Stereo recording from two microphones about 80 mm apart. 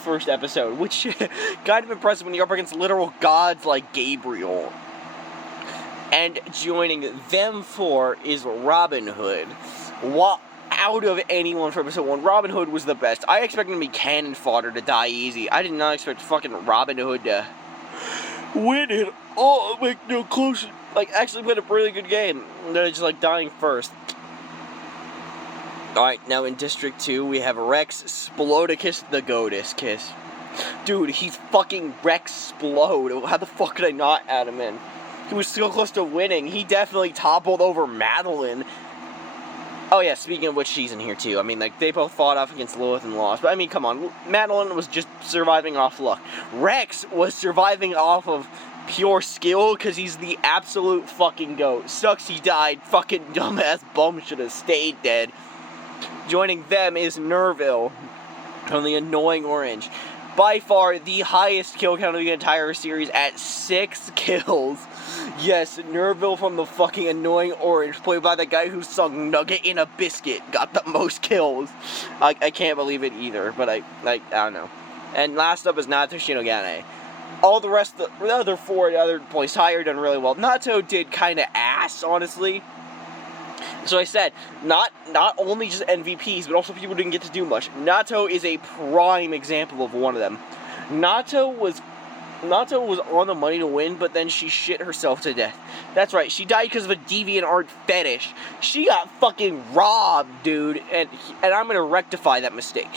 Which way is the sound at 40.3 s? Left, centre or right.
Right.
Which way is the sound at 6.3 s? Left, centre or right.
Right.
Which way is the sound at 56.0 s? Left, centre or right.
Right.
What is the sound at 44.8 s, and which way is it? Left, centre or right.
Speech, centre.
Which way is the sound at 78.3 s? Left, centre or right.
Right.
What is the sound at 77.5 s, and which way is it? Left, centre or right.
Speech, right.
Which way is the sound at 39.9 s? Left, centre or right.
Right.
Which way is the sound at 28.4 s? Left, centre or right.
Right.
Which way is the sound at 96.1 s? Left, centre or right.
Centre.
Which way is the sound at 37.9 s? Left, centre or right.
Right.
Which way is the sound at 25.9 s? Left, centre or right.
Right.